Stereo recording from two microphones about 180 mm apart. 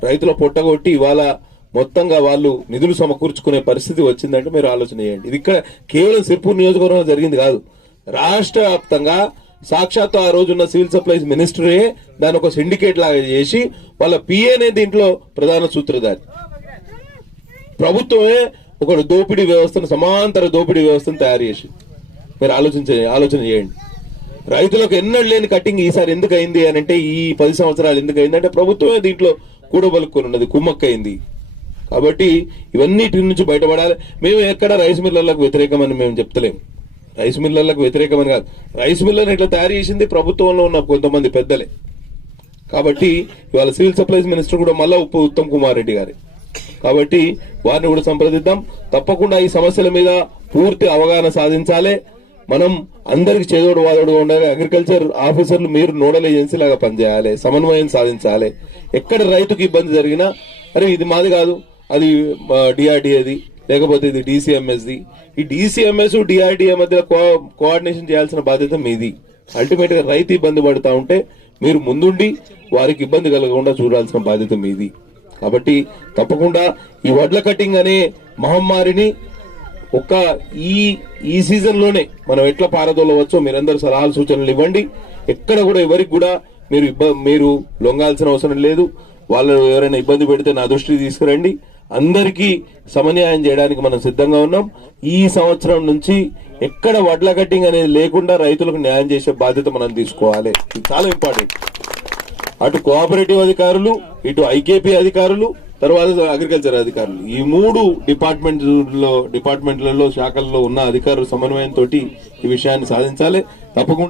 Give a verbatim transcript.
రైతుల పొట్టగొట్టి ఇవాళ మొత్తంగా వాళ్ళు నిధులు సమకూర్చుకునే పరిస్థితి వచ్చిందంటే మీరు ఆలోచన చేయండి. ఇది ఇక్కడ కేవలం సిర్పూర్ నియోజకవర్గంలో జరిగింది కాదు, రాష్ట్ర వ్యాప్తంగా సాక్షాత్ ఆ రోజున్న సివిల్ సప్లైస్ మినిస్టరే దాని ఒక సిండికేట్ లాగా చేసి వాళ్ళ పిఏనే దీంట్లో ప్రధాన సూత్రధారి. ప్రభుత్వమే ఒక దోపిడీ వ్యవస్థను, సమాంతర దోపిడీ వ్యవస్థను తయారు చేసి మీరు ఆలోచించ ఆలోచన చేయండి. రైతులకు ఎన్నడూ లేని కటింగ్ ఈసారి ఎందుకు అయింది అని అంటే, ఈ పది సంవత్సరాలు ఎందుకు అయింది అంటే ప్రభుత్వమే దీంట్లో కూడబలుకొని ఉన్నది, కుమ్మక్కయింది. కాబట్టి ఇవన్నిటి నుంచి బయటపడాలి. మేము ఎక్కడ రైస్ మిల్లర్లకు వ్యతిరేకమని మేము చెప్తలేము, రైస్ మిల్లర్లకు వ్యతిరేకమని కాదు. రైస్ మిల్లర్ని ఇట్లా తయారు చేసింది ప్రభుత్వంలో ఉన్న కొంతమంది పెద్దలే. కాబట్టి ఇవాళ సివిల్ సప్లైస్ మినిస్టర్ కూడా మళ్ళా ఉప్పు ఉత్తమ్ కుమార్ రెడ్డి గారి, కాబట్టి వారిని కూడా సంప్రదిద్దాం. తప్పకుండా ఈ సమస్యల మీద పూర్తి అవగాహన సాధించాలి. మనం అందరికి చేదోడు వాదోడుగా ఉండాలి. అగ్రికల్చర్ ఆఫీసర్లు మీరు నోడల్ ఏజెన్సీ లాగా పనిచేయాలి, సమన్వయం సాధించాలి. ఎక్కడ రైతుకు ఇబ్బంది జరిగినా అరే ఇది మాది కాదు, అది డిఆర్డిఏది, లేకపోతే ఇది డిసిఎంఎస్ది, ఈ డిసిఎంఎస్ డిఆర్డిఏ మధ్య కోఆర్డినేషన్ చేయాల్సిన బాధ్యత మీది. అల్టిమేట్ గా రైతు ఇబ్బంది పడుతూ ఉంటే మీరు ముందుండి వారికి ఇబ్బంది కలగకుండా చూడాల్సిన బాధ్యత మీది. కాబట్టి తప్పకుండా ఈ వడ్ల కటింగ్ అనే మహమ్మారిని ఒక్క ఈ ఈ సీజన్ లోనే మనం ఎట్లా పారదోలవచ్చో మీరందరూ సలహాలు సూచనలు ఇవ్వండి. ఎక్కడ కూడా ఎవరికి కూడా మీరు మీరు లొంగాల్సిన అవసరం లేదు. వాళ్ళు ఎవరైనా ఇబ్బంది పెడితే నా దృష్టికి తీసుకురండి. అందరికీ సమన్యాయం చేయడానికి మనం సిద్ధంగా ఉన్నాం. ఈ సంవత్సరం నుంచి ఎక్కడ వడ్ల కట్టింగ్ అనేది లేకుండా రైతులకు న్యాయం చేసే బాధ్యత మనం తీసుకోవాలి. ఇది చాలా ఇంపార్టెంట్. అటు కోఆపరేటివ్ అధికారులు, ఇటు ఐకేపీ అధికారులు, తర్వాత అగ్రికల్చర్ అధికారులు, ఈ మూడు డిపార్ట్మెంట్లో డిపార్ట్మెంట్లలో శాఖల్లో ఉన్న అధికారుల సమన్వయంతో ఈ విషయాన్ని సాధించాలి. తప్పకుండా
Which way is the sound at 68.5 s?
55° left (ahead or behind).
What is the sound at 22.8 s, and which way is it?
A man's voice, 60° left (ahead or behind).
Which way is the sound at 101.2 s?
50° left (ahead or behind).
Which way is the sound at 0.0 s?
55° left (ahead or behind).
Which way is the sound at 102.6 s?
50° left (ahead or behind).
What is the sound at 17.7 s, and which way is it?
Speech, 60° left (ahead or behind).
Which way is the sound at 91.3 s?
55° left (ahead or behind).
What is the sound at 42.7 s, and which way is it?
A man's voice, 60° left (ahead or behind).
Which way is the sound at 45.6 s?
55° left (ahead or behind).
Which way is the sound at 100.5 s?
30° left (ahead or behind).